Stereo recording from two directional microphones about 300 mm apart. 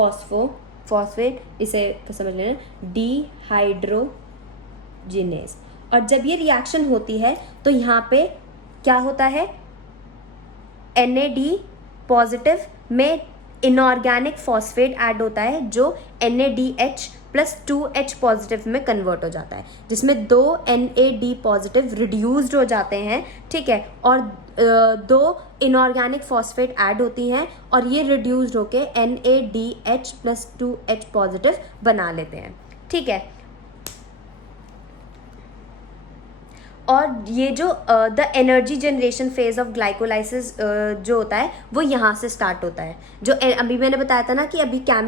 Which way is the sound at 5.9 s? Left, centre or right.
Centre.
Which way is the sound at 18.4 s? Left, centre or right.
Centre.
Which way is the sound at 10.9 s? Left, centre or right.
Centre.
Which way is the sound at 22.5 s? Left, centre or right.
Centre.